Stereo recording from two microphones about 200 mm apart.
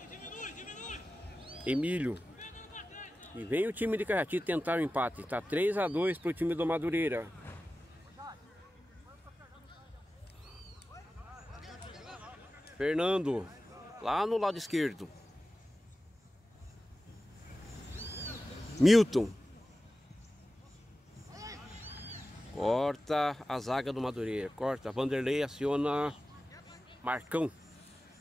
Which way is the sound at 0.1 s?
40° left (ahead or behind).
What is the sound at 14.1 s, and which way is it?
Speech, centre (ahead or behind).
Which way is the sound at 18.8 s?
Centre (ahead or behind).